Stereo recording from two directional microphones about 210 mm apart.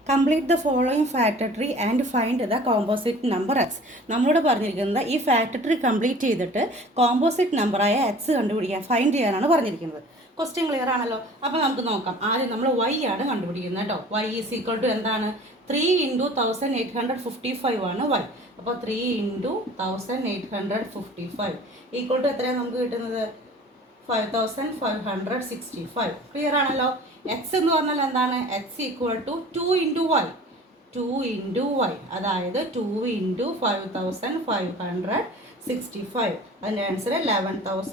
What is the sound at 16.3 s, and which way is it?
A woman's voice, 30° right (ahead or behind).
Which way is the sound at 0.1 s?
35° right (ahead or behind).